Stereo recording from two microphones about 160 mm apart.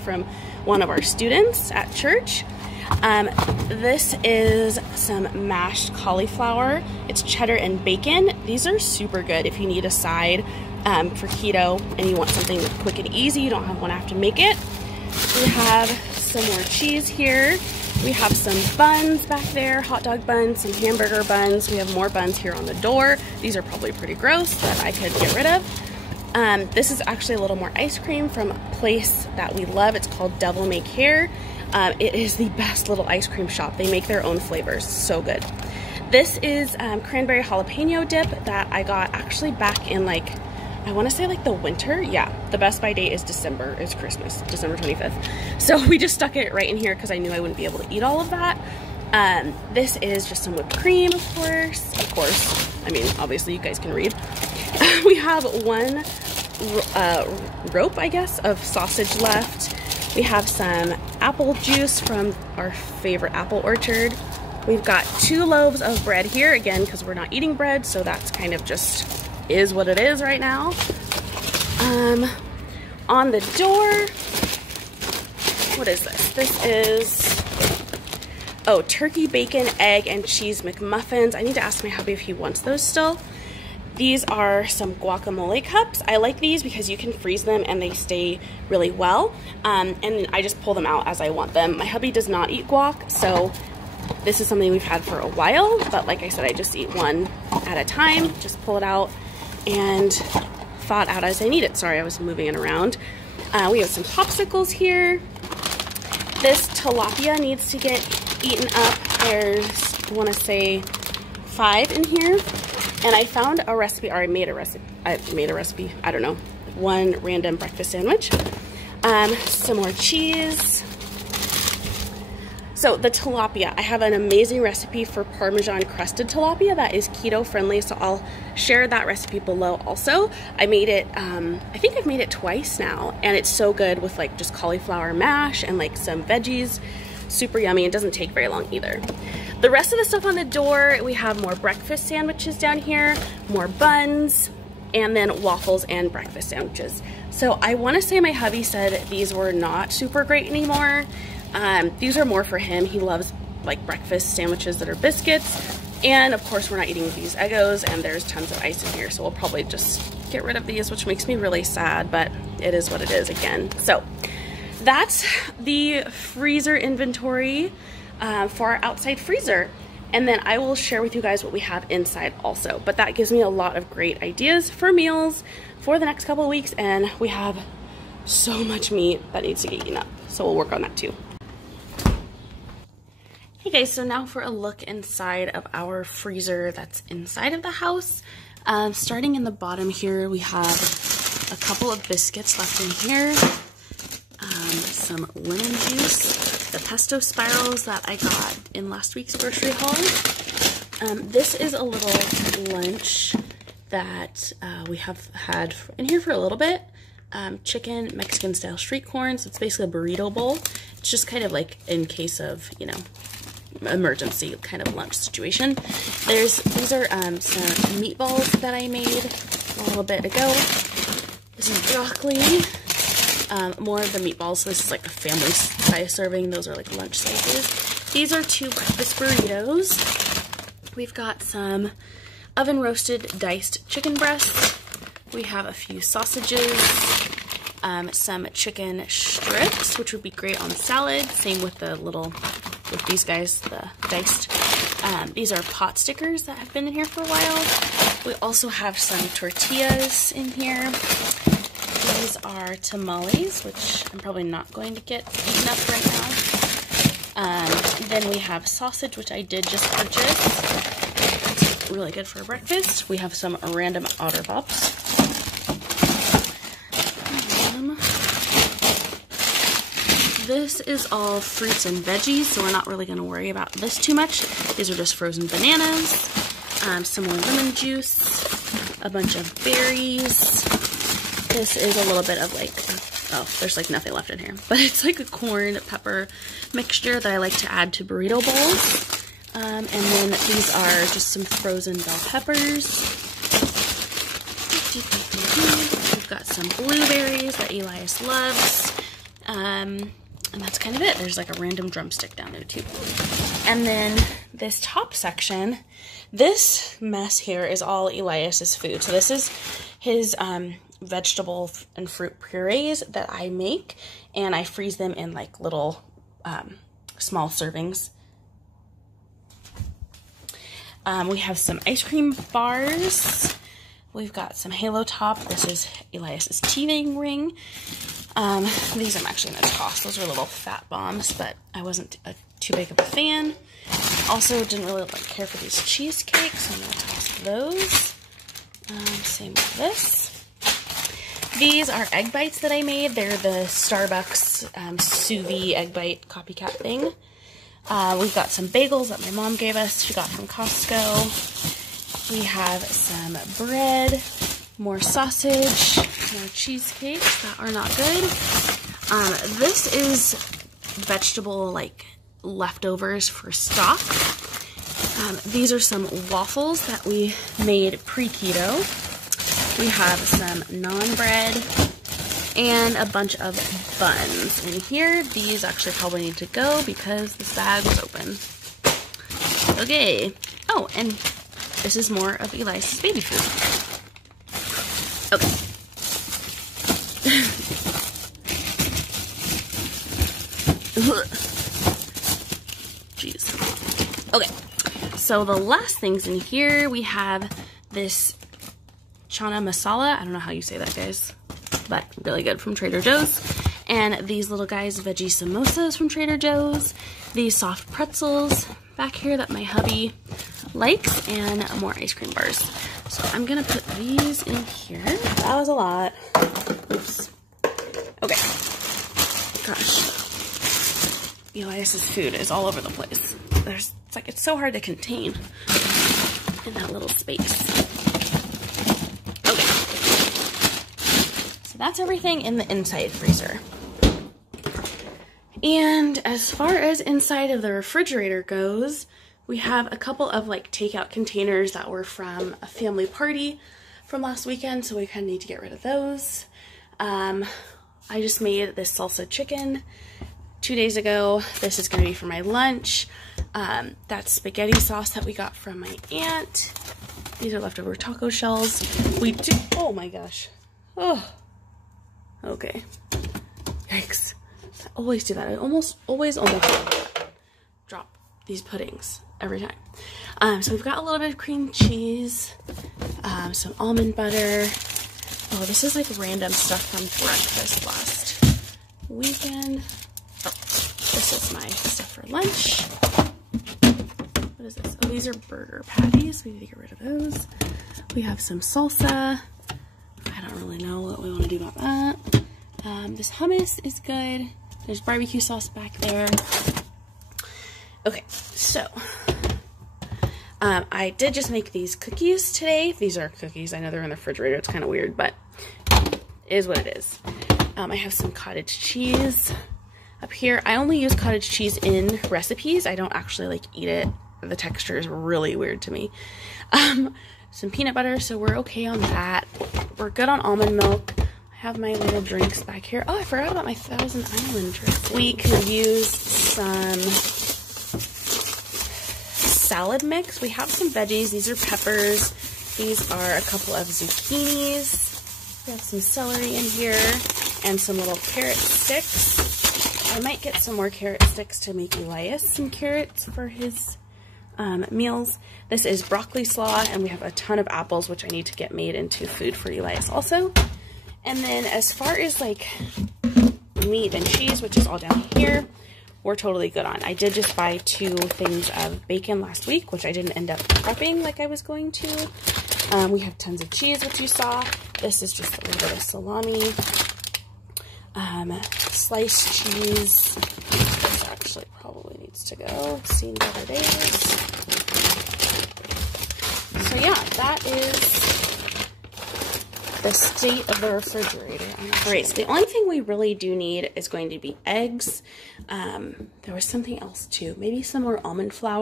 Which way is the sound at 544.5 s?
10° left (ahead or behind).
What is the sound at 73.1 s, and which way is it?
A woman's voice, 5° left (ahead or behind).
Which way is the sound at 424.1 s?
20° left (ahead or behind).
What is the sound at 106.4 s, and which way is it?
Speech, centre (ahead or behind).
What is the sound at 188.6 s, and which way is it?
Speech, 5° left (ahead or behind).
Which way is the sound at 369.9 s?
5° right (ahead or behind).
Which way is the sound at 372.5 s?
10° right (ahead or behind).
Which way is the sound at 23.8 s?
Centre (ahead or behind).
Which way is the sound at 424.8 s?
Centre (ahead or behind).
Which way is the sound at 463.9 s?
15° left (ahead or behind).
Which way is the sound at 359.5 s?
Centre (ahead or behind).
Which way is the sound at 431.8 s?
10° left (ahead or behind).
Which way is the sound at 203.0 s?
10° right (ahead or behind).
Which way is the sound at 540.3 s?
Centre (ahead or behind).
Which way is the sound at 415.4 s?
15° left (ahead or behind).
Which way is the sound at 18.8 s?
10° left (ahead or behind).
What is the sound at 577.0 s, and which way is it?
Speech, 20° left (ahead or behind).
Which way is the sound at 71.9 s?
15° right (ahead or behind).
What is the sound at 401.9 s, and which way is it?
Speech, 10° right (ahead or behind).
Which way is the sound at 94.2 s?
10° right (ahead or behind).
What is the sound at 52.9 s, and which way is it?
Speech, centre (ahead or behind).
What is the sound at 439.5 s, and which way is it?
A woman's voice, 10° right (ahead or behind).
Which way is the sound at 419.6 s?
25° left (ahead or behind).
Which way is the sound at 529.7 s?
Centre (ahead or behind).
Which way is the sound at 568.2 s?
10° left (ahead or behind).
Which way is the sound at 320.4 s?
Centre (ahead or behind).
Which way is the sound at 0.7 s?
Centre (ahead or behind).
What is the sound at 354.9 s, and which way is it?
Speech, centre (ahead or behind).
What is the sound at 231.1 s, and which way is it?
Speech, 5° right (ahead or behind).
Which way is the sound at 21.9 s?
5° left (ahead or behind).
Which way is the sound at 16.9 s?
5° left (ahead or behind).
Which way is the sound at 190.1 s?
20° right (ahead or behind).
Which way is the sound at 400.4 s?
Centre (ahead or behind).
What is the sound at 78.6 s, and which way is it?
A woman's voice, 5° right (ahead or behind).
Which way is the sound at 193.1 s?
20° right (ahead or behind).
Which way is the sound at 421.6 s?
10° right (ahead or behind).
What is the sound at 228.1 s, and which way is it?
Speech, centre (ahead or behind).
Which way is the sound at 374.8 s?
15° right (ahead or behind).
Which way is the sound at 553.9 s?
5° left (ahead or behind).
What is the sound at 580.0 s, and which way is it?
Speech, 20° left (ahead or behind).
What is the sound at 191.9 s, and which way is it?
Speech, 5° right (ahead or behind).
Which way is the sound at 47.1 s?
5° left (ahead or behind).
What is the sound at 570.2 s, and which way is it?
Speech, 35° left (ahead or behind).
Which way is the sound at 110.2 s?
15° right (ahead or behind).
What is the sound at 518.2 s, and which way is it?
Speech, centre (ahead or behind).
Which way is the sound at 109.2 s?
Centre (ahead or behind).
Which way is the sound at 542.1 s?
15° left (ahead or behind).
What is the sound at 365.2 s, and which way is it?
Speech, 5° right (ahead or behind).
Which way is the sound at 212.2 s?
5° right (ahead or behind).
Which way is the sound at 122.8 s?
15° right (ahead or behind).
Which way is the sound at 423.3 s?
10° left (ahead or behind).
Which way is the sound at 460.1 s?
10° left (ahead or behind).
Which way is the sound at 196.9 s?
10° right (ahead or behind).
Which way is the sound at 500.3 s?
Centre (ahead or behind).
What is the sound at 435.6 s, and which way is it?
Speech, centre (ahead or behind).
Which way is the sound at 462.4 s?
15° left (ahead or behind).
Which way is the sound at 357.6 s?
10° right (ahead or behind).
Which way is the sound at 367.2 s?
10° right (ahead or behind).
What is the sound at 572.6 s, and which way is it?
Speech, 20° left (ahead or behind).